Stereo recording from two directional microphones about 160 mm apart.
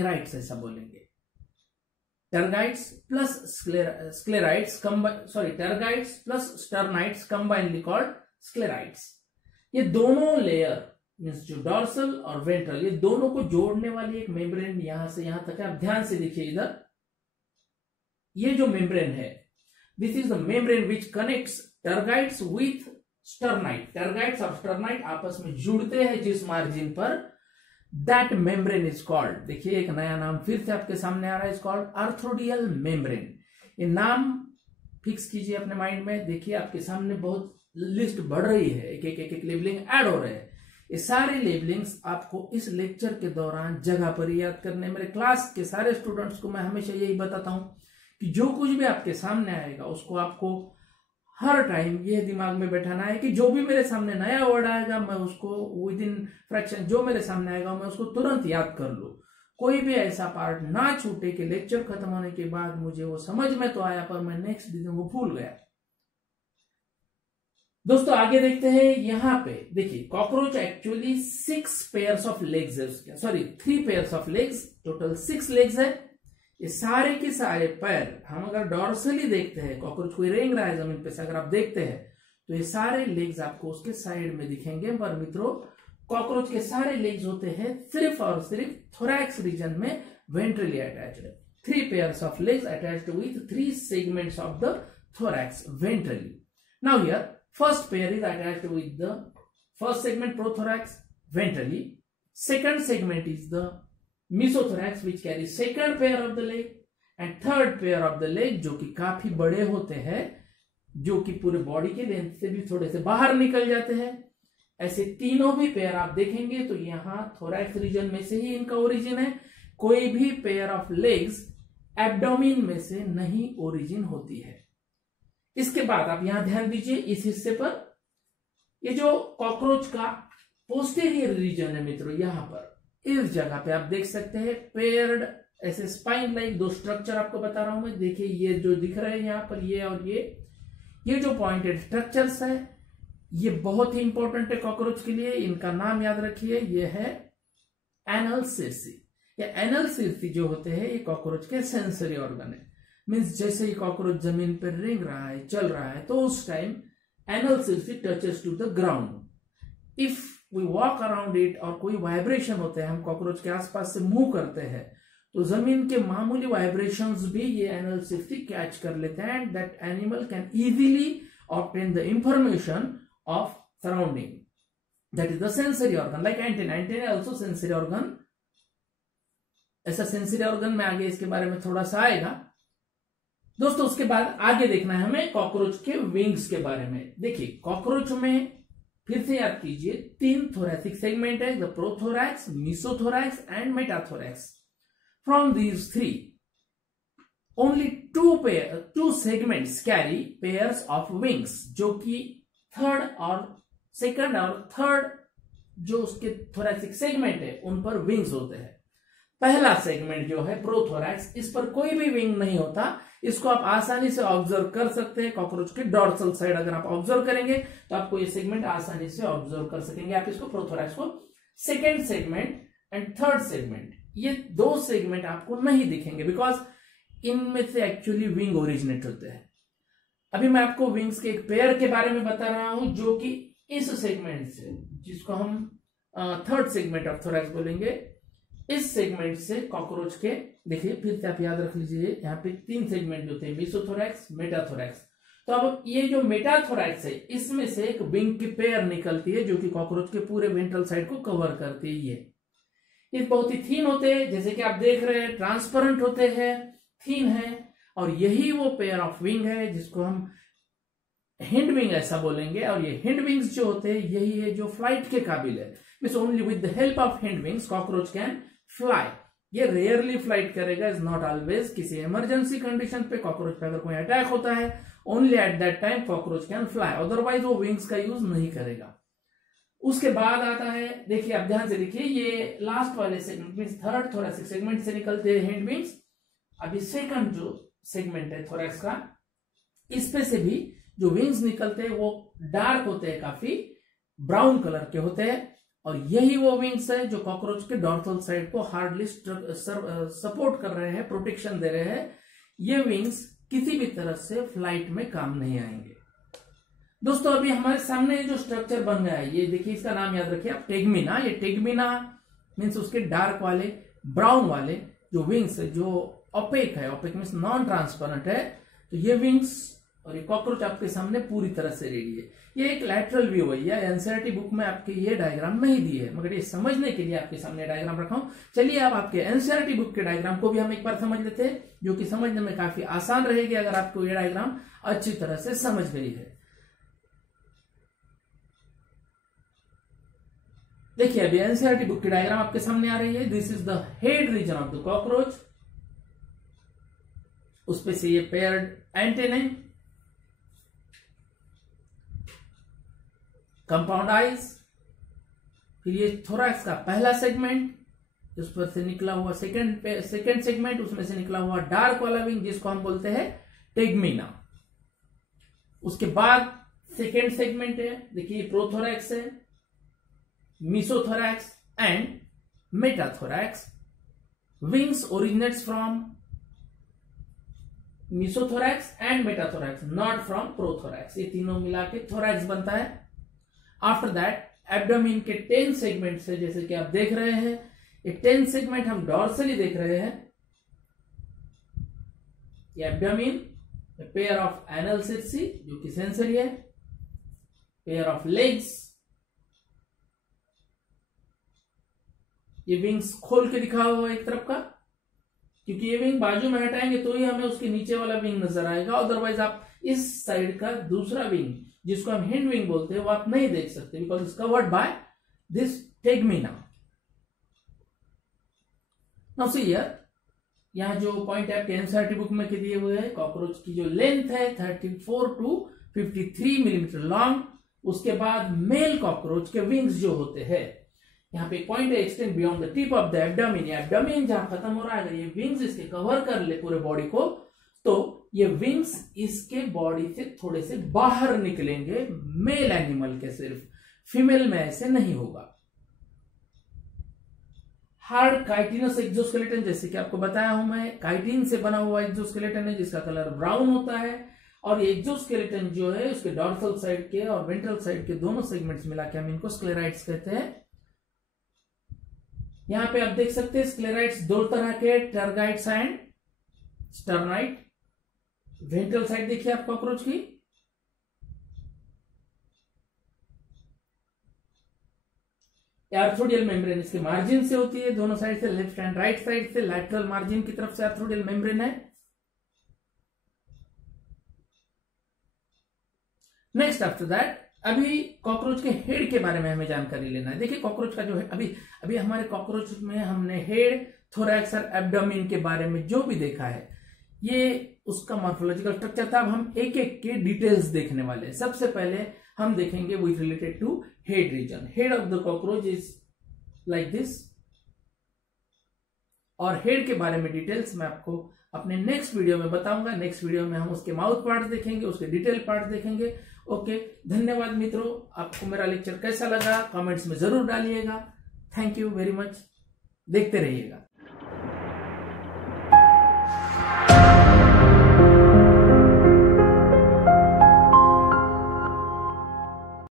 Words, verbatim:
Sclerites ऐसा बोलेंगे। Tergites plus sclerites combine sorry tergites plus sternites combinedly called sclerites. ये दोनों लेयर मींस जो डॉर्सल और वेंट्रल, ये दोनों को जोड़ने वाली एक मेम्ब्रेन यहां से यहां तक है। आप ध्यान से देखिए इधर, ये जो मेम्ब्रेन है, this is the membrane which connects tergites with स्टर्नाइट। Tergites और स्टर्नाइट आपस में जुड़ते हैं जिस मार्जिन पर, दैट मेम्ब्रेन इज कॉल्ड, देखिए एक नया नाम फिर से आपके सामने आ रहा है, इज कॉल्ड आर्थ्रोडियल मेम्ब्रेन। ये नाम फिक्स कीजिए अपने माइंड में। देखिए आपके सामने बहुत लिस्ट बढ़ रही है, एक एक एक, एक लेबलिंग ऐड हो रहे हैं। ये सारे लेबलिंग्स आपको इस लेक्चर के दौरान जगह पर याद करने। मेरे क्लास के सारे स्टूडेंट्स को मैं हमेशा यही बताता हूं कि जो कुछ भी आपके सामने आएगा उसको आपको हर टाइम ये दिमाग में बैठाना है कि जो भी मेरे सामने नया वर्ड आएगा मैं उसको विद इन फ्रैक्शन जो मेरे सामने आएगा मैं उसको तुरंत याद कर लूं। कोई भी ऐसा पार्ट ना छूटे कि लेक्चर खत्म होने के बाद मुझे वो समझ में तो आया पर मैं नेक्स्ट दिन वो भूल गया। दोस्तों आगे देखते हैं। यहां पे देखिए cockroach actually six pairs of legs है, sorry three pairs of legs, total six legs है। ये सारे के सारे पैर हम अगर डॉर्सली देखते हैं, कॉकरोच कोई रेंग रहा है जमीन पे से अगर आप देखते हैं तो ये सारे लेग्स आपको उसके साइड में दिखेंगे। पर मित्रों कॉकरोच के सारे लेग्स होते हैं सिर्फ और सिर्फ थोरैक्स रीजन में वेंट्रली अटैच्ड है। Three pairs of legs attached with three segments of the thorax ventrally. Now here first pair is attached with the first segment prothorax ventrally. Second segment is the mesothorax which carries second pair of the leg, and third pair of the leg जो कि काफी बड़े होते हैं, जो कि पूरे body के लेंथ से भी थोड़े से बाहर निकल जाते हैं। ऐसे तीनों भी पेयर आप देखेंगे तो यहाँ थोरैक्स रीजन में से ही इनका ओरिजिन है। कोई भी पेयर ऑफ लेग्स एब्डोमेन में से नहीं ओरिजिन होती है। इसके बाद आप यहां ध्यान दीजिए इस हिस्से पर, ये जो कॉकरोच का पोस्टीरियर रीजन है मित्रों, यहां पर इस जगह पे आप देख सकते हैं पेयर्ड ऐसे स्पाइन लाइक दो स्ट्रक्चर आपको बता रहा हूं मैं। देखिए ये जो दिख रहे हैं यहां पर, ये और ये ये जो पॉइंटेड स्ट्रक्चर्स है ये बहुत ही इंपॉर्टेंट है कॉकरोच के लिए। इनका नाम याद रखिए, ये है एनल सिरसी। ये एनल सिरसी जो होते हैं ये कॉकरोच के सेंसरी ऑर्गन है। मीन्स जैसे ही कॉकरोच जमीन पर रेंग रहा है, चल रहा है, तो उस time anal Sirsi touches to the ground. If we walk around it और कोई वाइब्रेशन होते हैं, हम कॉकरोच के आसपास से मूव करते हैं तो जमीन के मामूली वाइब्रेशंस भी ये एनल सिरसी कैच कर लेते हैं, and that animal can easily obtain the information of surrounding. That is the sensory organ, like antenna. Antenna also sensory organ. ऐसा सेंसरी ऑर्गन में आगे इसके बारे में थोड़ा सा आएगा दोस्तों। उसके बाद आगे देखना है हमें कॉकरोच के विंग्स के बारे में। देखिए कॉकरोच में फिर से याद कीजिए तीन थोरैसिक सेगमेंट है, the prothorax, मेसोथोरैक्स and metathorax. From these three only to pair two segments carry pairs of wings, जो कि थर्ड और सेकंड और थर्ड जो उसके थोरैसिक सेगमेंट है उन पर विंग्स होते हैं। पहला सेगमेंट जो है प्रोथोरैक्स, इस पर कोई भी विंग नहीं होता। इसको आप आसानी से ऑब्जर्व कर सकते हैं कॉकरोच के डॉर्सल साइड। अगर आप ऑब्जर्व करेंगे तो आपको ये सेगमेंट आसानी से ऑब्जर्व कर सकेंगे आप इसको, प्रोथोरैक्स को। Second segment and third segment, ये दो सेगमेंट आपको नहीं दिखेंगे बिकॉज इनमें से एक्चुअली विंग ओरिजिनेट होते हैं। अभी मैं आपको विंग्स के एक पेयर के बारे में बता रहा हूं जो कि इस सेगमेंट से, जिसको हम थर्ड सेगमेंट ऑफ थोरैक्स बोलेंगे, इस सेगमेंट से कॉकरोच के, देखिए फिर से आप याद रख लीजिए यहाँ पे तीन सेगमेंट होते हैं, मेसोथोरैक्स, मेटाथोरैक्स। तो अब ये जो मेटाथोरैक्स है इसमें से एक विंग की पेयर निकलती है जो कि कॉकरोच के पूरे वेंट्रल साइड को कवर करती है। ये ये बहुत ही थीन होते हैं, जैसे कि आप देख रहे हैं, ट्रांसपेरेंट होते हैं, थीन है, और यही वो पेयर ऑफ विंग है जिसको हम हिंड विंग ऐसा बोलेंगे। और ये हिंड विंग्स जो होते हैं यही है जो फ्लाइट के काबिल है। Means only with the help of hind wings cockroach can fly. ये रेयरली फ्लाइट करेगा, इज नॉट ऑलवेज। किसी इमरजेंसी कंडीशन पे कॉकरोच पे अगर कोई अटैक होता है, only at that time cockroach can fly, otherwise वो विंग्स का यूज नहीं करेगा। उसके बाद आता है, देखिए आप ध्यान से देखिए, ये लास्ट वाले segment means third thoracic segment से निकलते हैं हैंड विंग्स। अभी सेकंड जो सेगमेंट है थोरैक्स का, इस पे से भी जो विंग्स निकलते हैं वो डार्क होते हैं, काफी ब्राउन कलर के होते हैं, और यही वो विंग्स है जो कॉकरोच के डॉर्सल साइड को हार्डली सपोर्ट कर रहे हैं, प्रोटेक्शन दे रहे हैं। ये विंग्स किसी भी तरह से फ्लाइट में काम नहीं आएंगे। दोस्तों अभी हमारे सामने जो स्ट्रक्चर बन गया है, ये देखिए, इसका नाम याद रखिए आप, टेगमिना। ये टेगमिना मीन्स उसके डार्क वाले ब्राउन वाले जो विंग्स है, जो ओपेक है, ओपेक मीन्स नॉन ट्रांसपेरेंट है, तो ये विंग्स और ये कॉकरोच आपके सामने पूरी तरह से रेडी है। ये एक लैटरल व्यू है, या एनसीईआरटी बुक में आपके ये डायग्राम नहीं दी है, मगर ये समझने के लिए आपके सामने डायग्राम रखा हूं। चलिए अब आपके एनसीईआरटी बुक के डायग्राम को भी हम एक बार समझ लेते हैं, जो कि समझने में काफी आसान रहेगी अगर आपको ये डायग्राम अच्छी तरह से समझ गई है। देखिए अभी एनसीईआरटी बुक की डायग्राम आपके सामने आ रही है। This is the head region of the cockroach, उसपे से ये पेयर्ड एंटेने, कंपाउंड आइज, फिर ये थोरैक्स का पहला सेगमेंट, उस पर से निकला हुआ सेकंड सेकंड सेगमेंट, उसमें से निकला हुआ डार्क वाला विंग जिसको हम बोलते हैं टेगमिना। उसके बाद सेकंड सेगमेंट है, देखिए प्रोथोरैक्स है, मेसोथोरैक्स and metathorax. Wings originates from मेसोथोरैक्स and metathorax, not from prothorax. ये तीनों मिला के थोरैक्स बनता है। आफ्टर दैट एब्डोमेन के टेन सेगमेंट से, जैसे कि आप देख रहे हैं, ये टेन सेगमेंट हम डॉर्सली देख रहे हैं। ये abdomen, pair of anal Sirsi जो कि सेंसरी है, पेयर ऑफ लेग्स, ये विंग्स खोल के दिखा हुआ है एक तरफ का, क्योंकि ये विंग बाजू में हटाएंगे तो ही हमें उसके नीचे वाला विंग नजर आएगा, अदरवाइज आप इस साइड का दूसरा विंग जिसको हम हिंड विंग बोलते हैं वो आप नहीं देख सकते, because it's covered by this टेगमिना। Now see here, यहां जो पॉइंट आपके एनसीईआरटी बुक में दिए हुए हैं, कॉकरोच की जो लेंथ है चौंतीस टू तिरेपन मिलीमीटर लॉन्ग। उसके बाद मेल कॉकरोच के विंग्स जो होते हैं, यहाँ पे पॉइंट है extend beyond the tip of the abdomen. Abdomen जहां खत्म हो रहा है, अगर ये विंग्स इसके कवर कर ले पूरे बॉडी को, तो ये विंग्स इसके बॉडी से थोड़े से बाहर निकलेंगे, मेल एनिमल के, सिर्फ फीमेल में ऐसे नहीं होगा। हार्ड काइटिनस एक्सोस्केलेटन, जैसे कि आपको बताया हूं मैं, काइटिन से बना हुआ एक्सोस्केलेटन है जिसका कलर ब्राउन होता है, और ये एक्सोस्केलेटन जो है उसके डॉर्सल साइड के और वेंट्रल साइड के दोनों सेगमेंट्स मिला के हम इनको स्क्लेराइड्स कहते हैं। यहां पे आप देख सकते हैं स्क्लेराइड्स दो तरह के, टर्गाइड्स एंड स्टर्नाइड। वेंट्रल साइड देखिए आप कॉकरोच की, आर्थ्रोडियल मेम्ब्रेन इसके मार्जिन से होती है, दोनों साइड से, लेफ्ट एंड राइट साइड से, लैटरल मार्जिन की तरफ से आर्थ्रोडियल मेम्ब्रेन है। नेक्स्ट आफ्टर दैट, अभी कॉकरोच के हेड के बारे में हमें जानकारी लेना है। देखिए कॉकरोच का जो है, अभी अभी हमारे कॉकरोच में हमने हेड, थोरैक्स और एब्डोमेन के बारे में जो भी देखा है, ये उसका मॉर्फोलॉजिकल स्ट्रक्चर था। अब हम एक एक के डिटेल्स देखने वाले हैं। सबसे पहले हम देखेंगे with related to head region. Head of the cockroach is like this, और हेड के बारे में डिटेल्स मैं आपको अपने नेक्स्ट वीडियो में बताऊंगा। नेक्स्ट वीडियो में हम उसके माउथ पार्ट देखेंगे, उसके डिटेल पार्ट देखेंगे। ओके, धन्यवाद मित्रों। आपको मेरा लेक्चर कैसा लगा कमेंट्स में जरूर डालिएगा। थैंक यू वेरी मच, देखते रहिएगा।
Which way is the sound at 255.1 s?
10° right (ahead or behind).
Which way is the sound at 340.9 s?
20° right (ahead or behind).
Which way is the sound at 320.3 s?
15° right (ahead or behind).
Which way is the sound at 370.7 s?
15° right (ahead or behind).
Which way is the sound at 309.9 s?
10° right (ahead or behind).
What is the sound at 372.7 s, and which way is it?
Speech, 15° right (ahead or behind).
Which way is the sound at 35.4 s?
15° right (ahead or behind).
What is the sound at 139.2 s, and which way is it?
A man's voice, 15° right (ahead or behind).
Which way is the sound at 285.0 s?
10° right (ahead or behind).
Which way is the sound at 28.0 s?
15° right (ahead or behind).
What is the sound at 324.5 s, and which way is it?
Speech, 15° right (ahead or behind).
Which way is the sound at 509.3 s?
15° right (ahead or behind).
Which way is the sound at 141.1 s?
20° right (ahead or behind).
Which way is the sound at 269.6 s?
15° right (ahead or behind).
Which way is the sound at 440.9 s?
10° right (ahead or behind).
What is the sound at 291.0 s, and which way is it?
Speech, 15° right (ahead or behind).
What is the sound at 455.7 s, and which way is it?
Speech, 10° right (ahead or behind).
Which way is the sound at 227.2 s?
15° right (ahead or behind).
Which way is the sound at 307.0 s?
15° right (ahead or behind).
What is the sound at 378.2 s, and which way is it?
Speech, 10° right (ahead or behind).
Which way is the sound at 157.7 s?
10° right (ahead or behind).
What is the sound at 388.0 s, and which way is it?
Speech, 20° right (ahead or behind).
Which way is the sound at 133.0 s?
15° right (ahead or behind).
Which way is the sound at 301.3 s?
15° right (ahead or behind).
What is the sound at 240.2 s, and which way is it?
Speech, 10° right (ahead or behind).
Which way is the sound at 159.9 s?
15° right (ahead or behind).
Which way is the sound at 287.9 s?
5° right (ahead or behind).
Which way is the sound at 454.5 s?
10° right (ahead or behind).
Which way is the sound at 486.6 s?
15° right (ahead or behind).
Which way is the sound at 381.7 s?
20° right (ahead or behind).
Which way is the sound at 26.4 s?
5° right (ahead or behind).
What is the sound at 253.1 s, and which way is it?
Speech, 10° right (ahead or behind).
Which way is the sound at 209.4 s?
15° right (ahead or behind).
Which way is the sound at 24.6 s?
5° right (ahead or behind).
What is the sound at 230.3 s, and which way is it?
Speech, 15° right (ahead or behind).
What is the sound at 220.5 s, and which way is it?
A woman's voice, 5° left (ahead or behind).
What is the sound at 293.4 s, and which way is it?
Speech, 10° right (ahead or behind).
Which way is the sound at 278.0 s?
15° right (ahead or behind).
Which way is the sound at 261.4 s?
15° right (ahead or behind).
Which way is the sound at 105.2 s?
10° right (ahead or behind).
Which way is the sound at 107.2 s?
15° right (ahead or behind).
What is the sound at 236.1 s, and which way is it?
Speech, 10° right (ahead or behind).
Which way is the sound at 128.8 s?
5° right (ahead or behind).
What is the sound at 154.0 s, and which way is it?
A man's voice, 15° right (ahead or behind).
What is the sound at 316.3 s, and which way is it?
Speech, 20° right (ahead or behind).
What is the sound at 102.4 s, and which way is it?
Speech, 15° right (ahead or behind).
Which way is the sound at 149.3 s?
20° right (ahead or behind).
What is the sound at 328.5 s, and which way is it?
A woman's voice, 20° right (ahead or behind).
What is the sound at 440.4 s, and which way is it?
Speech, 20° right (ahead or behind).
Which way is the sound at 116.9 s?
5° right (ahead or behind).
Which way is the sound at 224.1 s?
10° right (ahead or behind).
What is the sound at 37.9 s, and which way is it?
Speech, 10° right (ahead or behind).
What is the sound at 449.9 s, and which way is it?
Speech, 15° right (ahead or behind).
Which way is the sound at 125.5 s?
15° right (ahead or behind).